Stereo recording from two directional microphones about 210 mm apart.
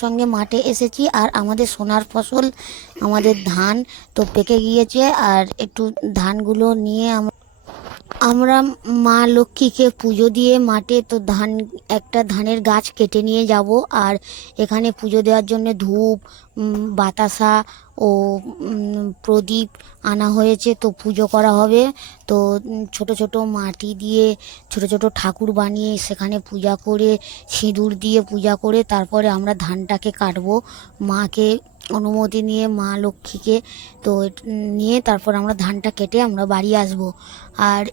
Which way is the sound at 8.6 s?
30° right (ahead or behind).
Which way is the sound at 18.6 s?
25° right (ahead or behind).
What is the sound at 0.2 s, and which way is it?
A woman's voice, 40° right (ahead or behind).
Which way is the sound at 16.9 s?
40° right (ahead or behind).